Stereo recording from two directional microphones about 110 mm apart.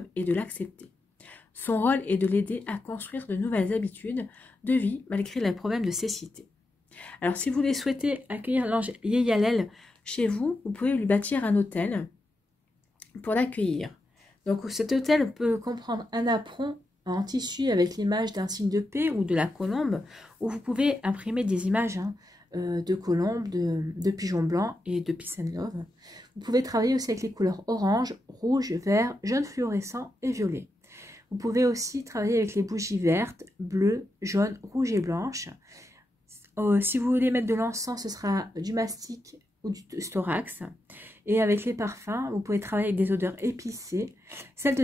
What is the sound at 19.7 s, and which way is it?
Speech, centre (ahead or behind).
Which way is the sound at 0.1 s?
15° left (ahead or behind).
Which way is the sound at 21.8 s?
25° right (ahead or behind).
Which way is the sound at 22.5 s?
40° right (ahead or behind).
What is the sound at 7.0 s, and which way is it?
Speech, 15° left (ahead or behind).